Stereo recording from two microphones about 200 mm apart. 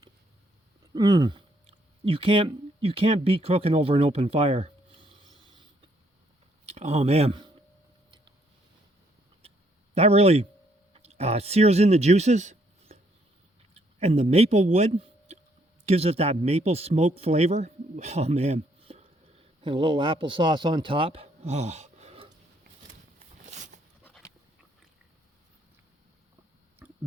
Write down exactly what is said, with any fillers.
Mmm. You can't, you can't beat cooking over an open fire. Oh man. That really uh, sears in the juices. And the maple wood gives it that maple smoke flavor. Oh man. And a little applesauce on top. Oh.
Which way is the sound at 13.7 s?
30° right (ahead or behind).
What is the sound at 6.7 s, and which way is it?
Speech, 30° right (ahead or behind).